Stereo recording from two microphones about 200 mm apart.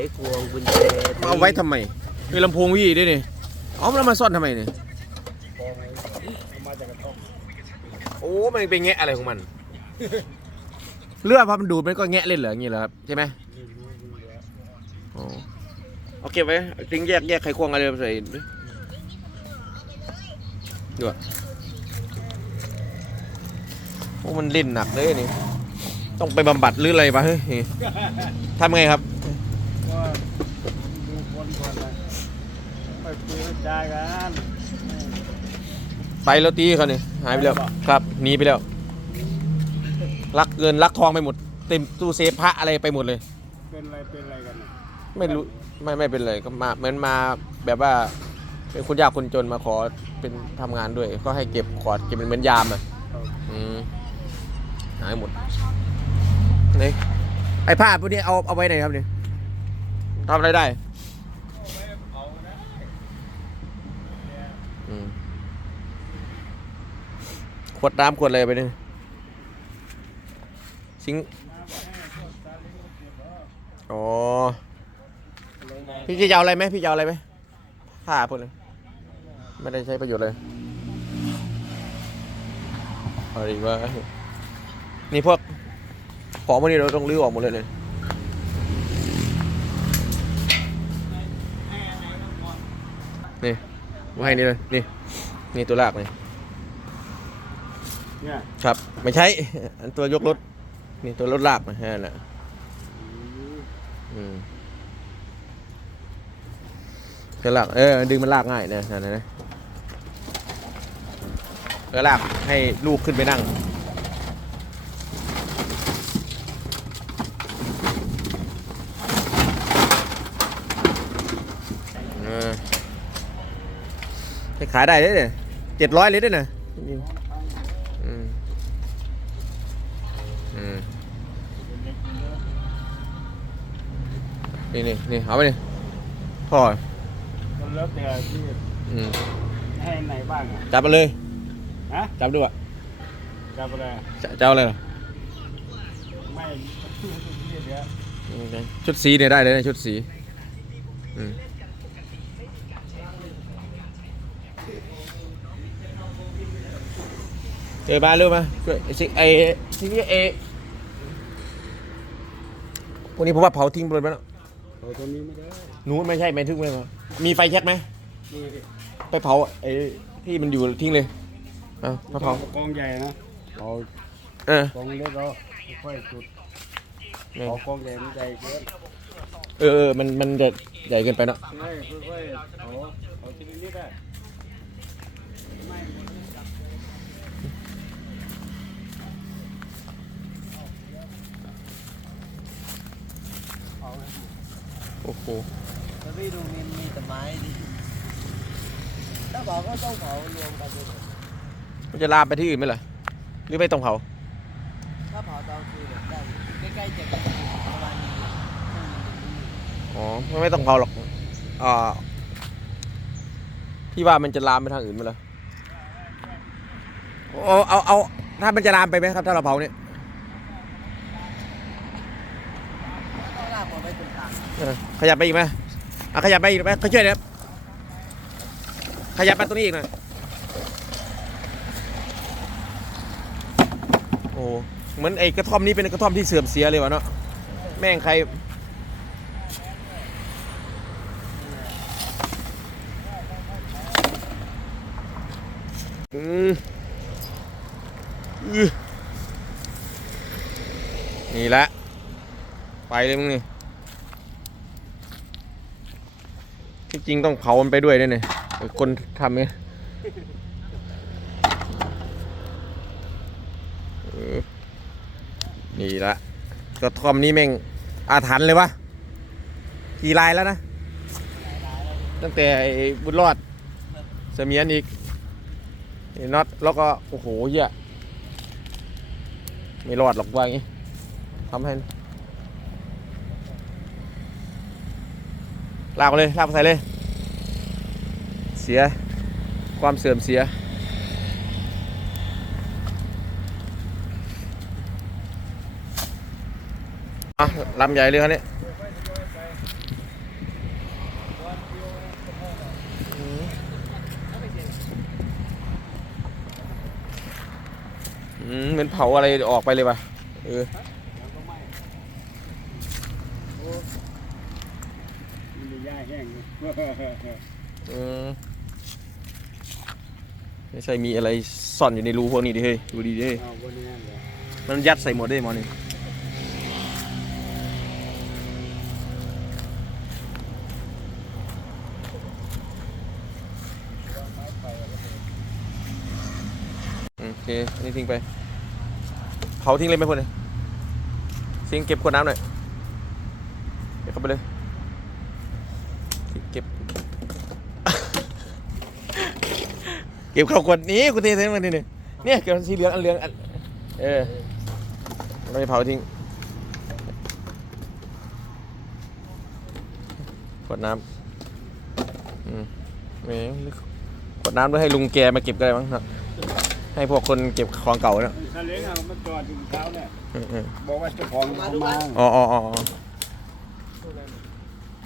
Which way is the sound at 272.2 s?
25° right (ahead or behind).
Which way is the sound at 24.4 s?
Centre (ahead or behind).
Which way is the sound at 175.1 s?
40° right (ahead or behind).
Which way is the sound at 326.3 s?
60° right (ahead or behind).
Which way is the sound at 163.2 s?
15° right (ahead or behind).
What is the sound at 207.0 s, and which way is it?
Vehicle, 65° right (ahead or behind).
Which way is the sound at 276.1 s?
15° right (ahead or behind).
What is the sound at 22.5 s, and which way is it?
Vehicle, 50° right (ahead or behind).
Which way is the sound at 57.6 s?
15° right (ahead or behind).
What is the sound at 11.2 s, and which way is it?
Speech, 15° right (ahead or behind).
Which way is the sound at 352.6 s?
20° right (ahead or behind).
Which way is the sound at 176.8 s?
5° right (ahead or behind).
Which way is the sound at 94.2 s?
15° right (ahead or behind).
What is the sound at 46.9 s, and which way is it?
Speech, centre (ahead or behind).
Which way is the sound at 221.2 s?
65° right (ahead or behind).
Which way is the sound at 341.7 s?
5° right (ahead or behind).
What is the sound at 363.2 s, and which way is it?
Speech, 5° right (ahead or behind).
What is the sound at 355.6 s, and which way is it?
Speech, 15° right (ahead or behind).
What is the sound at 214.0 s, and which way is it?
Speech, centre (ahead or behind).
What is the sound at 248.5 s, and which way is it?
Speech, 5° right (ahead or behind).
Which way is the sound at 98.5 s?
10° right (ahead or behind).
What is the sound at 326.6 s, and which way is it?
Vehicle, 35° right (ahead or behind).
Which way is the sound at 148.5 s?
30° right (ahead or behind).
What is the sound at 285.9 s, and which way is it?
A man's voice, 10° right (ahead or behind).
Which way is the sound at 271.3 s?
55° right (ahead or behind).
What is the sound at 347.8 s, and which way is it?
Cough, 5° right (ahead or behind).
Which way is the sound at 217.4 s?
5° right (ahead or behind).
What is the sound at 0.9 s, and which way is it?
Speech, centre (ahead or behind).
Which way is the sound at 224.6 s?
15° right (ahead or behind).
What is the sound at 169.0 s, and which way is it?
Speech, 30° right (ahead or behind).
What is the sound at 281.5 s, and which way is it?
Speech, 15° right (ahead or behind).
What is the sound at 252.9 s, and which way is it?
Speech, 5° right (ahead or behind).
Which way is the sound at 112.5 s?
15° right (ahead or behind).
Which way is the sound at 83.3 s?
5° right (ahead or behind).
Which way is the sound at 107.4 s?
15° right (ahead or behind).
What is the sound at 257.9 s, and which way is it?
Speech, centre (ahead or behind).